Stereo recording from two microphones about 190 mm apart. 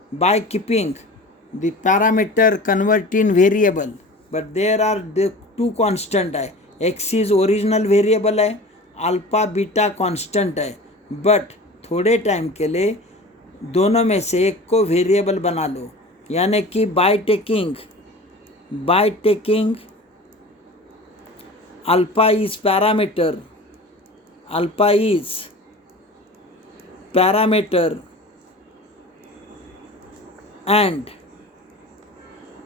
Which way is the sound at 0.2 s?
35° left (ahead or behind).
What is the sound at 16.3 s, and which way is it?
A man's voice, 35° left (ahead or behind).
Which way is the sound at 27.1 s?
30° left (ahead or behind).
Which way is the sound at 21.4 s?
30° left (ahead or behind).